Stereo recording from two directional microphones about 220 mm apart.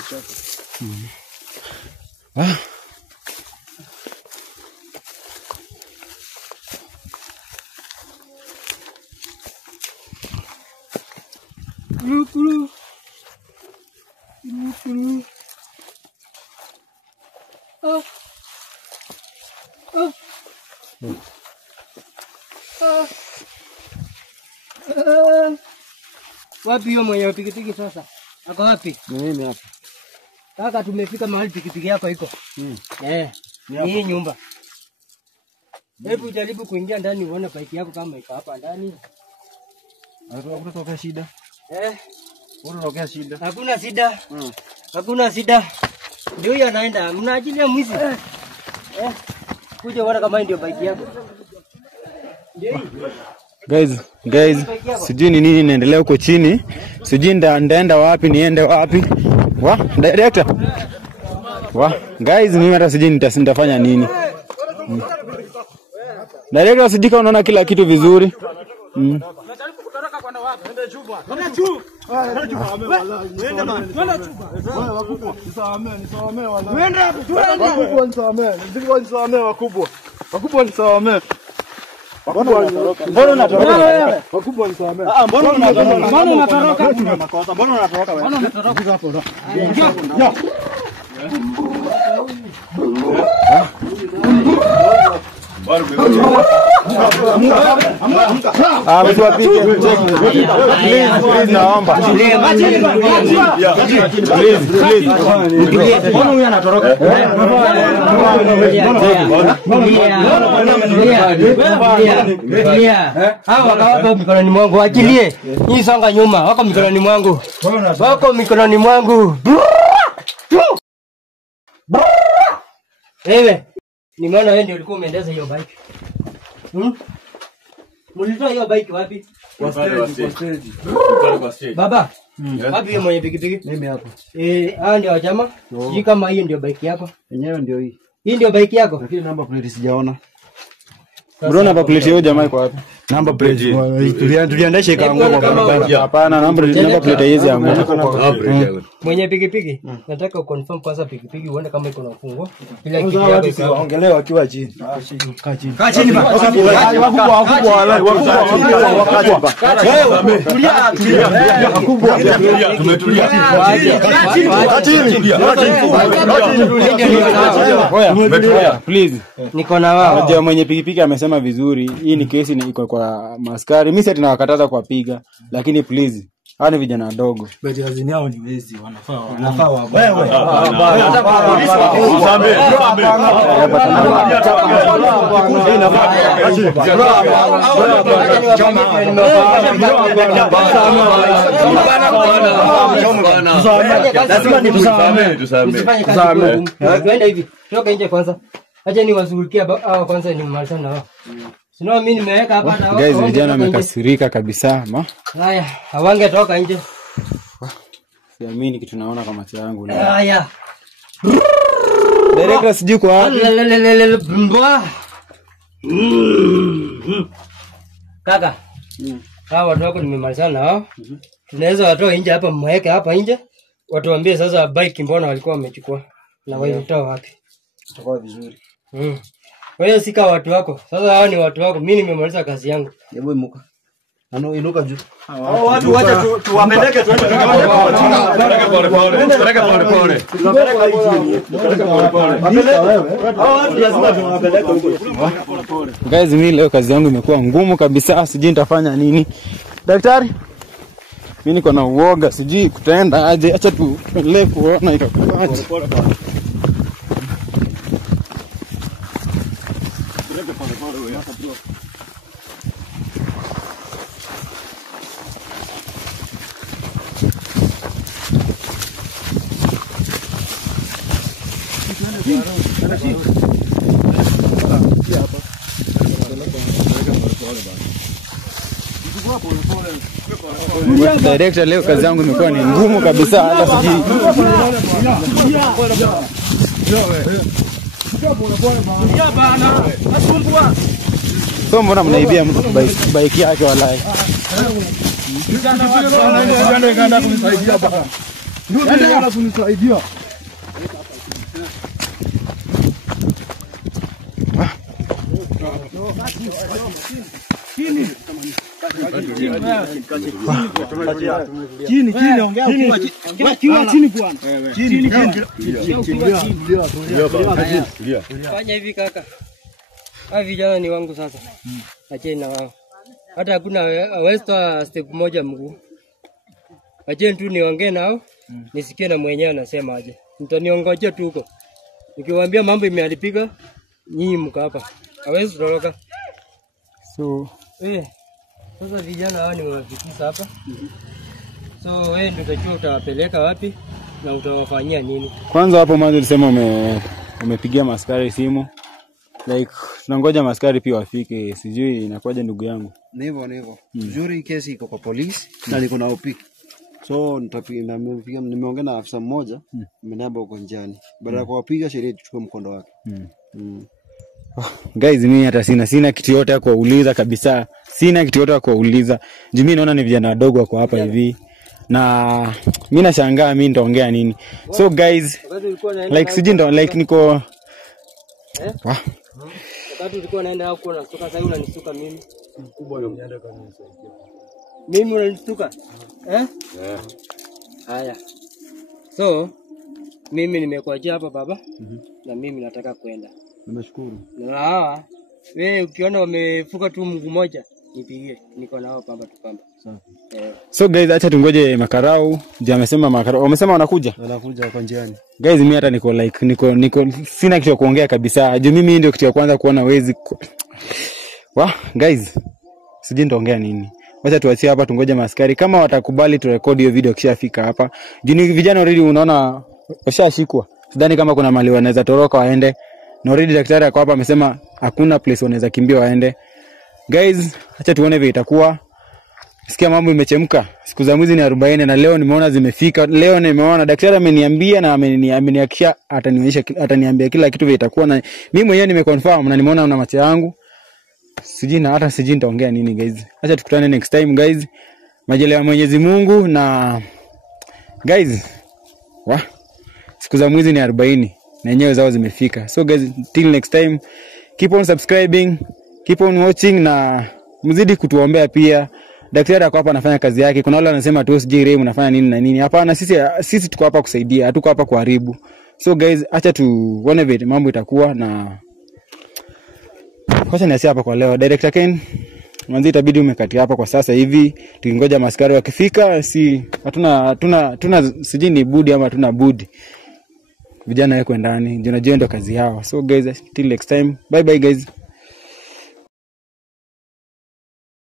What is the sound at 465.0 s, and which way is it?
Speech, 45° right (ahead or behind).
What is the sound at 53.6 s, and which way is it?
A man's voice, 30° right (ahead or behind).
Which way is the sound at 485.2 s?
25° right (ahead or behind).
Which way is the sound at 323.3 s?
45° right (ahead or behind).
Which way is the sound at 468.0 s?
45° right (ahead or behind).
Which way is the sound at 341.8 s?
50° right (ahead or behind).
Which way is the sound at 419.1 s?
20° right (ahead or behind).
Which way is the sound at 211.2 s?
45° right (ahead or behind).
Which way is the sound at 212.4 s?
30° right (ahead or behind).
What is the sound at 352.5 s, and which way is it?
Speech, 25° left (ahead or behind).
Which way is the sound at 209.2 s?
35° left (ahead or behind).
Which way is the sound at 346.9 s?
10° right (ahead or behind).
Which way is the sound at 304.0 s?
35° left (ahead or behind).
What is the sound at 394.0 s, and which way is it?
Speech, 45° right (ahead or behind).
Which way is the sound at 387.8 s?
35° left (ahead or behind).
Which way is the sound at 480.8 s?
45° right (ahead or behind).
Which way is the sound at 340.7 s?
40° right (ahead or behind).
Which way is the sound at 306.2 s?
40° right (ahead or behind).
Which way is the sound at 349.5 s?
15° left (ahead or behind).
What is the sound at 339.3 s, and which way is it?
Speech, 45° right (ahead or behind).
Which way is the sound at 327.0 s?
45° right (ahead or behind).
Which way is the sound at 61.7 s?
30° right (ahead or behind).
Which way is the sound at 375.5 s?
15° right (ahead or behind).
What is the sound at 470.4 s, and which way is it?
A man's voice, 30° right (ahead or behind).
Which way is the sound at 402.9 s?
20° right (ahead or behind).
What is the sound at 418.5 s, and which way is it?
A man's voice, 40° right (ahead or behind).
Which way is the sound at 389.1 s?
45° right (ahead or behind).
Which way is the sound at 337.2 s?
10° right (ahead or behind).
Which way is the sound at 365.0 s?
40° right (ahead or behind).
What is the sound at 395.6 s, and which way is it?
A man's voice, 50° right (ahead or behind).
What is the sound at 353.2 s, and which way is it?
Speech, 45° right (ahead or behind).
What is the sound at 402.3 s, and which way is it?
Speech, 35° right (ahead or behind).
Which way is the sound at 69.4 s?
15° left (ahead or behind).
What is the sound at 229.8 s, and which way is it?
Speech, 35° right (ahead or behind).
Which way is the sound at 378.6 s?
40° right (ahead or behind).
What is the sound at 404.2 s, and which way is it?
A man's voice, 55° right (ahead or behind).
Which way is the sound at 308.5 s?
50° right (ahead or behind).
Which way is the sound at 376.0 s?
40° right (ahead or behind).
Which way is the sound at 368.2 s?
50° right (ahead or behind).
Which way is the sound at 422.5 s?
45° right (ahead or behind).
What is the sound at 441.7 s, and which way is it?
Speech, 45° right (ahead or behind).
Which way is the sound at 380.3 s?
30° right (ahead or behind).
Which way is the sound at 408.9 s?
50° right (ahead or behind).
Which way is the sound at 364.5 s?
15° right (ahead or behind).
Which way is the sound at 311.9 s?
50° right (ahead or behind).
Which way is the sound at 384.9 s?
40° right (ahead or behind).